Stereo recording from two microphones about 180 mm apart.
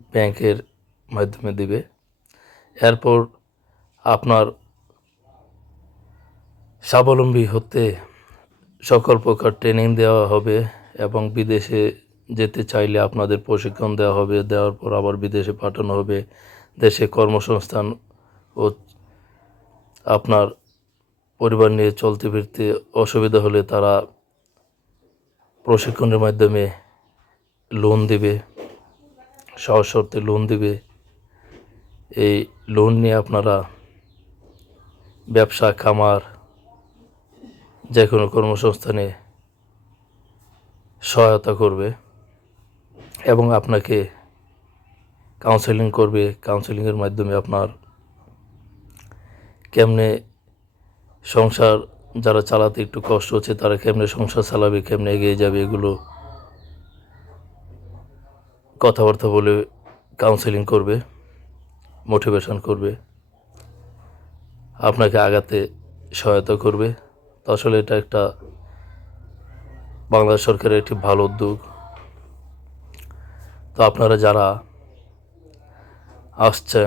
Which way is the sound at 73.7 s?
15° left (ahead or behind).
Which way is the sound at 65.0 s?
15° left (ahead or behind).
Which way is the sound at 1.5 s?
20° left (ahead or behind).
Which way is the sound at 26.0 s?
15° left (ahead or behind).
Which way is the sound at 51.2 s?
15° left (ahead or behind).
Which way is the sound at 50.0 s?
15° left (ahead or behind).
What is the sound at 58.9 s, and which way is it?
Speech, 15° left (ahead or behind).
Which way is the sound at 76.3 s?
15° left (ahead or behind).